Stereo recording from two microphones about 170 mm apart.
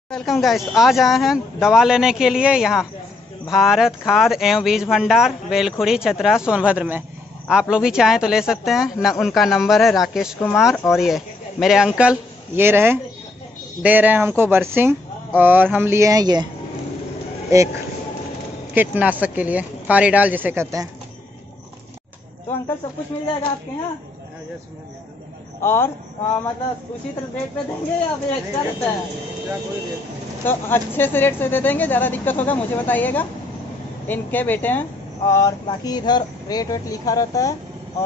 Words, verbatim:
Welcome guys, आज आए हैं दवा लेने के लिए यहाँ भारत खाद एवं बीज भंडार बेलखुरी चतरा सोनभद्र में। आप लोग भी चाहें तो ले सकते हैं न, उनका नंबर है राकेश कुमार। और ये मेरे अंकल ये रहे दे रहे हैं हमको बरसिंग, और हम लिए हैं ये एक कीटनाशक के लिए फारीडाल जिसे कहते हैं। तो अंकल सब कुछ मिल जाएगा आपके यहाँ? और आ, मतलब उचित रेट पे देंगे या फिर एक्स्ट्रा रहता है? तो अच्छे से रेट से दे देंगे, ज़्यादा दिक्कत होगा मुझे बताइएगा। इनके बेटे हैं और बाकी इधर रेट वेट लिखा रहता है।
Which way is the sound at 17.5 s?
20° right (ahead or behind).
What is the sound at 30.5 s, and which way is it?
Speech, 10° left (ahead or behind).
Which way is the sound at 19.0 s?
10° right (ahead or behind).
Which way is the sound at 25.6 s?
15° left (ahead or behind).